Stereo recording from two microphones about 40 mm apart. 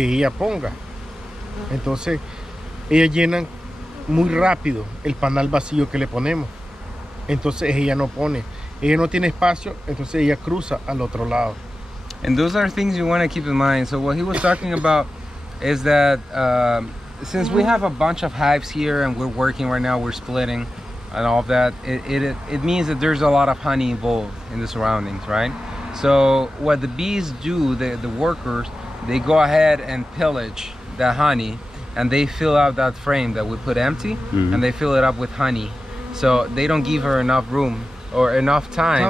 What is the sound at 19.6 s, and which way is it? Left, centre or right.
Speech, centre.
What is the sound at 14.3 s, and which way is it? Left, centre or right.
Speech, right.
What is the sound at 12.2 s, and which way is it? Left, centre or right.
Speech, centre.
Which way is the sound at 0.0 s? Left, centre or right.
Centre.